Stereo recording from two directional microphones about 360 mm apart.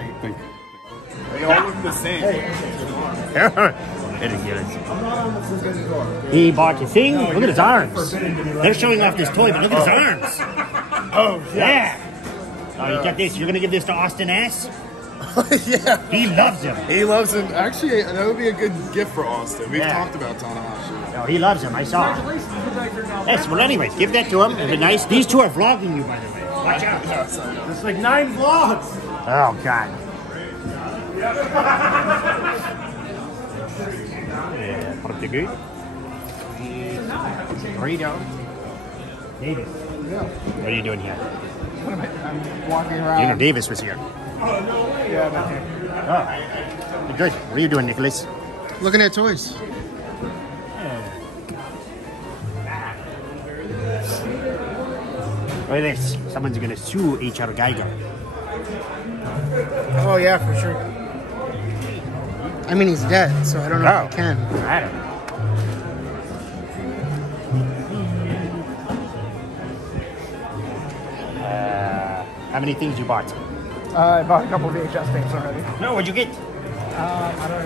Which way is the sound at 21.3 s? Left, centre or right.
Centre.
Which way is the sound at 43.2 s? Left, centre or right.
Centre.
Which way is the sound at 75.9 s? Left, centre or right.
Centre.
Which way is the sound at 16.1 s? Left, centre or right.
Right.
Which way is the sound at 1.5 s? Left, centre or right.
Centre.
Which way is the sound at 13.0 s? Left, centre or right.
Right.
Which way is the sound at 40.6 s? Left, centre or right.
Centre.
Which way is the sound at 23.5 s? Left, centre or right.
Centre.